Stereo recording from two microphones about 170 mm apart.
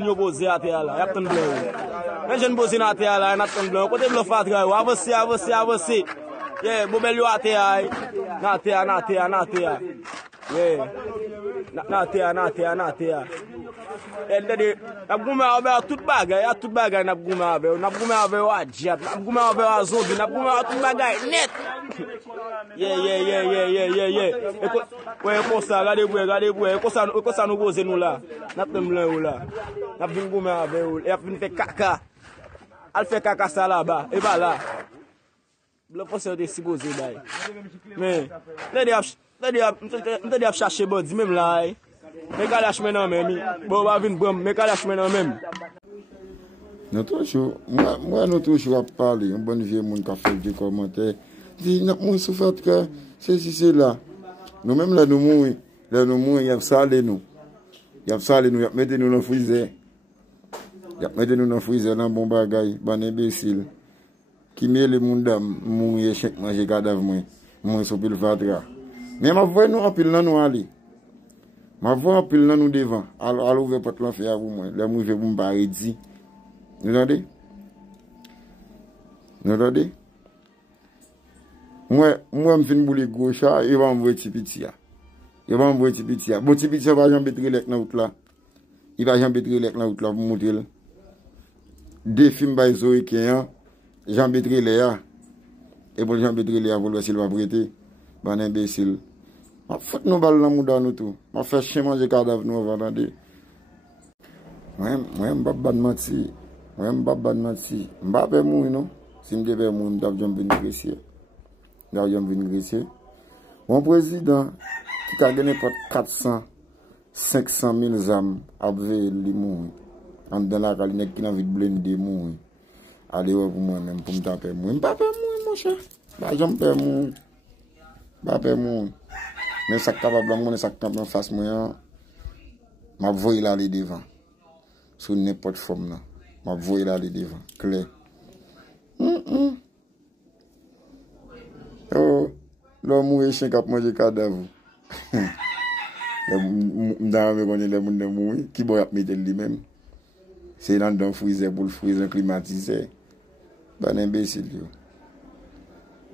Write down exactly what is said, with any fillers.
Nous posons à terre là, il y a tant de blanc. Les jeunes posent à terre là, il y a tant de blanc. Côté de l'offre, avancez, avancez, avancez. Yeah, Bobelio à terre, na terre, na terre, na terre. Yeah, na terre, na terre, na terre. Et de, na goumé avec toute bagaille, à toute bagaille na goumé avec, na goumé avec Adjat, na goumé avec Zombie, na goumé avec toute bagaille net. Yeah, yeah, yeah, yeah, yeah, yeah, yeah. Ouais, comme ça, regardez-vous, regardez-vous, comme ça, comme ça nous posons nous là. N'a pas de là. N'a pas de goumé avec vous, et après fait caca. Elle fait caca ça là-bas, et bah là. Le procès est si posé là. Mais, les deux doivent chercher body même là. Mais calage maintenant même. Bon, va venir bon, mais calage maintenant même. Nous toujours, moi, moi nous toujours à parler. Un bon vieux monde qui a fait des commentaires. Dit, nous souffrons que c'est si c'est là. Nous même là nous mourons, là nous mourons, il y a salé nous. Il y a salé nous, il y a mettez nous dans le freezer. Il y a mettez nous dans le freezer dans bon bagaille, bon imbécile. Qui met les monde mourir chaque manger cadavre moi. Moi sur pile vatra. Mais ma voix nous en pile là nous aller. Ma voix en pile là nous devant. Alors alors ouvre porte l'enfer à vous moi. Là moi je vous barrer dit. Vous entendez? Vous entendez? Moi, moi, je suis boule gauche, et va m'envoyer petit petit. Il va m'envoyer petit petit. Bon, petit petit, va jamais bettre l'ec dans l'autre là. Il va jamais bettre l'ec dans l'autre là pour montrer. Deux films by Zoé qui est Jean bettre l'ec. Et pour Jean bettre l'ec, pour le s'il va prêter. Bon imbécile. Ma faute nous balle dans mouda nous tout. Ma fait chien manger cadavre nous va attendre. Moi, moi, je ne vais pas mentir. Moi, je ne vais pas mentir. Je ne vais pas mourir non. Si je devais mourir, je vais venir ici. Là, il y a une grèce. Mon président, qui a gagné quatre cents, cinq cent mille âmes, a veillé les mourir. En dans la caline qui n'a vu blender mourir. Allez, pour moi-même, pour me taper mourir. Je ne peux pas mourir, mon cher. Je ne peux pas mourir. Je ne peux pas mourir. Mais ça capable de mourir, ça capable de face moi. Ma voix est allée devant. Sous n'importe forme. Ma voix est allée devant. Clair. Mm-mm. Oh, l'homme est chien qui a mangé cadavre. Qui va mettre lui-même? C'est dans le freezer pour le freezer climatisé. Ben imbécile.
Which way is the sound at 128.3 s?
15° left (ahead or behind).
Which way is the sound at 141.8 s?
15° left (ahead or behind).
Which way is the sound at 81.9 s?
10° left (ahead or behind).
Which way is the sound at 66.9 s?
10° left (ahead or behind).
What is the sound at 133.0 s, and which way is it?
Speech, 15° left (ahead or behind).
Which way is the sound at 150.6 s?
15° left (ahead or behind).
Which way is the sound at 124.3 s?
Centre (ahead or behind).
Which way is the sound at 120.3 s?
15° left (ahead or behind).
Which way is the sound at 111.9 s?
15° left (ahead or behind).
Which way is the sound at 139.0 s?
15° left (ahead or behind).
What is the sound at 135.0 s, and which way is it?
A man's voice, 15° left (ahead or behind).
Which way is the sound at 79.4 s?
10° left (ahead or behind).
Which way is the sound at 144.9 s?
20° left (ahead or behind).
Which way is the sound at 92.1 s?
10° left (ahead or behind).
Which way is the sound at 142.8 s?
15° left (ahead or behind).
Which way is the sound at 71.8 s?
10° left (ahead or behind).